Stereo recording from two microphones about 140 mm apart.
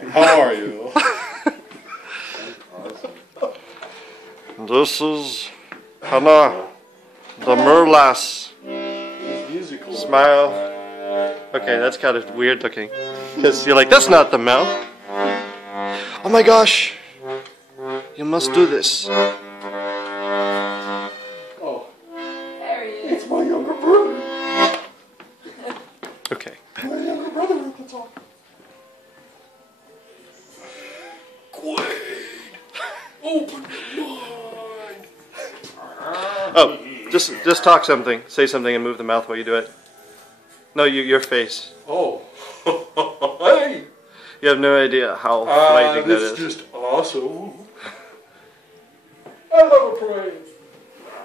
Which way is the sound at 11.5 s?
5° right (ahead or behind).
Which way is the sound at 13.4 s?
30° right (ahead or behind).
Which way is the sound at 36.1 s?
Centre (ahead or behind).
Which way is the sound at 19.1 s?
10° left (ahead or behind).